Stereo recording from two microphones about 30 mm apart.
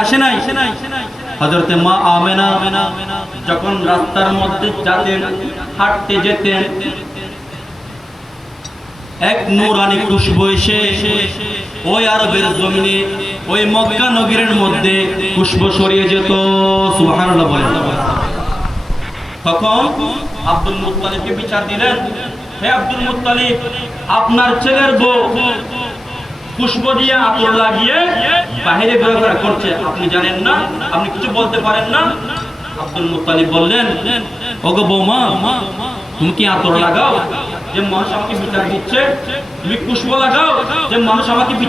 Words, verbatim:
আসে নাই হযরতে মা আমেনা যখন রাস্তার মধ্যে যেতেন হাঁটতে যেতেন এক নূরানি খুশবু এসে ওই আরবের জমিনে ওই মক্কা নগরীর মধ্যে খুশবু ছড়িয়ে যেত সুবহানাল্লাহ বলেন তখন আব্দুল মুত্তালিবকে বিচার দিলেন হে আব্দুল মুত্তালিব আপনার ছেলের বউ খুশবু দিয়ে আতর লাগিয়ে বাইরে ঘোরাঘোরা করছে আপনি জানেন না আপনি কিছু বলতে পারেন না আব্দুল মুত্তালিব বললেন ওগো বৌমা তুমি কি আতর লাগাও যে মানুষ আমাকে বিচার দিচ্ছে তুমি খুশবু লাগাও যে মানুষ আমাকে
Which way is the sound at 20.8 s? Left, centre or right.
Centre.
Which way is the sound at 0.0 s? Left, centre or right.
Centre.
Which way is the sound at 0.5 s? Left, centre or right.
Centre.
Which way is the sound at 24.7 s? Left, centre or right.
Centre.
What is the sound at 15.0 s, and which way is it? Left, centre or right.
Music, centre.